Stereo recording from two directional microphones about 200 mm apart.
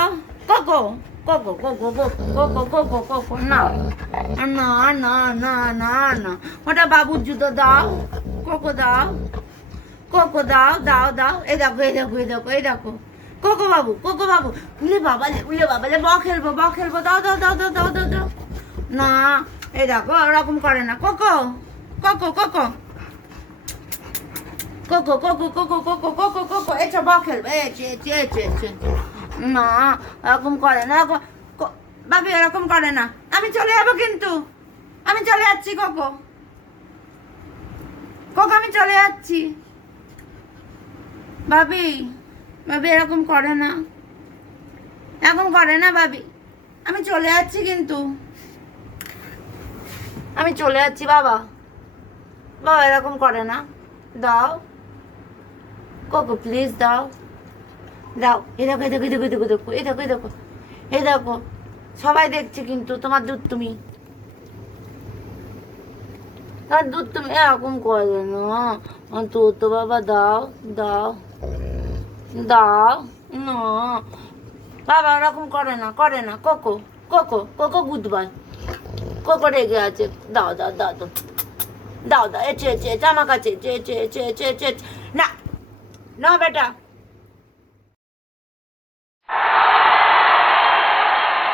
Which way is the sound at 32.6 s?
10° right (ahead or behind).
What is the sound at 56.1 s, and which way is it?
A woman's voice, 5° right (ahead or behind).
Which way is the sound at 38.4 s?
10° right (ahead or behind).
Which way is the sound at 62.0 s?
10° right (ahead or behind).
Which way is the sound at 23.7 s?
85° right.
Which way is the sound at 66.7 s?
Centre (ahead or behind).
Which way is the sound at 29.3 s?
5° right (ahead or behind).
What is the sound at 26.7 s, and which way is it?
A woman's voice, 15° left (ahead or behind).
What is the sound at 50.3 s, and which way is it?
A woman's voice, 5° right (ahead or behind).